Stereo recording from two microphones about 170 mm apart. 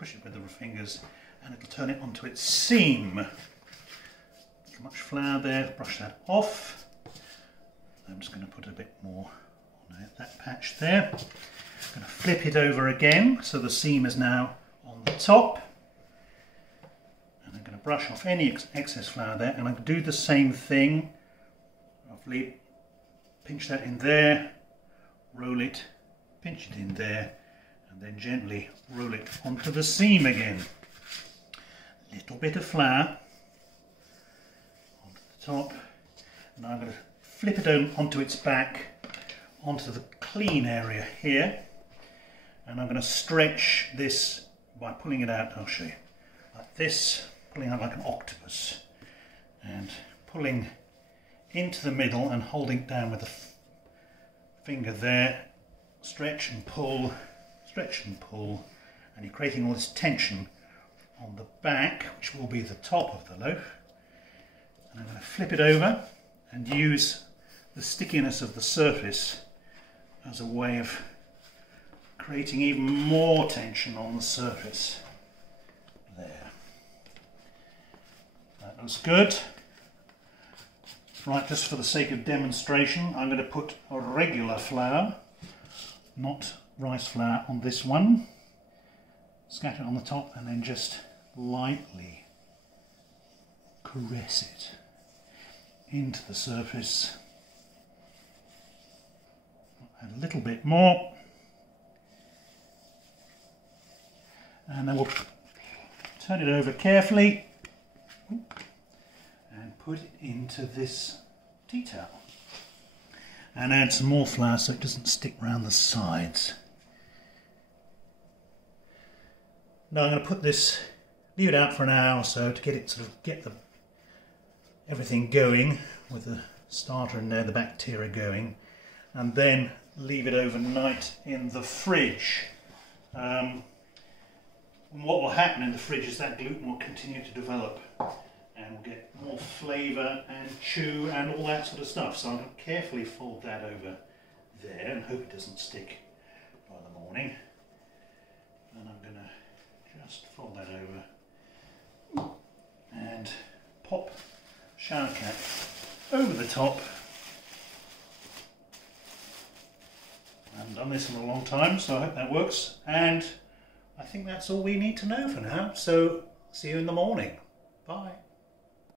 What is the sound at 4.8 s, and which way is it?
Speech, centre (ahead or behind).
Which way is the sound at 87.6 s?
30° left (ahead or behind).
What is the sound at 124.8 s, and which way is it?
Speech, 30° left (ahead or behind).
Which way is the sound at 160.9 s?
25° left (ahead or behind).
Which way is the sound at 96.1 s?
30° left (ahead or behind).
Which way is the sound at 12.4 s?
10° left (ahead or behind).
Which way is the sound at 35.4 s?
Centre (ahead or behind).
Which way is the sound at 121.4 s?
30° left (ahead or behind).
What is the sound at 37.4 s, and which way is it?
Speech, centre (ahead or behind).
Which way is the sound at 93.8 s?
30° left (ahead or behind).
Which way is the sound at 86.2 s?
10° left (ahead or behind).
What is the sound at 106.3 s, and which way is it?
Speech, 20° left (ahead or behind).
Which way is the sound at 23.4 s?
Centre (ahead or behind).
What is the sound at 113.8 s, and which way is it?
Speech, 25° left (ahead or behind).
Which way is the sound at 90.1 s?
25° left (ahead or behind).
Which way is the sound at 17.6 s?
Centre (ahead or behind).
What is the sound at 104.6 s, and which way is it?
Speech, 25° left (ahead or behind).